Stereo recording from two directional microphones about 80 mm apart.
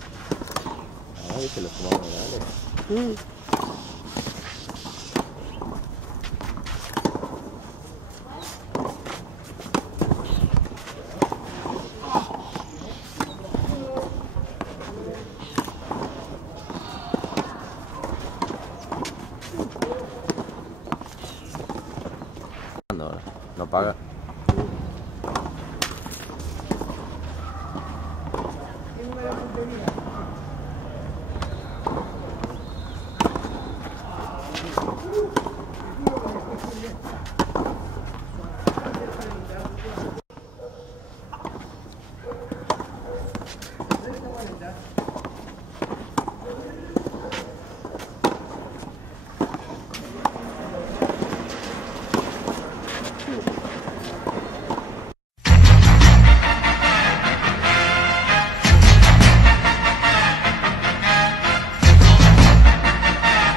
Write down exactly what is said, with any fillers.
Ay, se lo fumaron, dale. Mm. No, no paga.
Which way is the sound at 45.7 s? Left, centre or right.
Centre.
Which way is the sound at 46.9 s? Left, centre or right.
Left.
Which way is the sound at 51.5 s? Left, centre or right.
Centre.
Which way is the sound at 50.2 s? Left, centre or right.
Centre.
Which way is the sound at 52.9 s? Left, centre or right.
Centre.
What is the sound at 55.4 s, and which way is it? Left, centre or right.
Music, centre.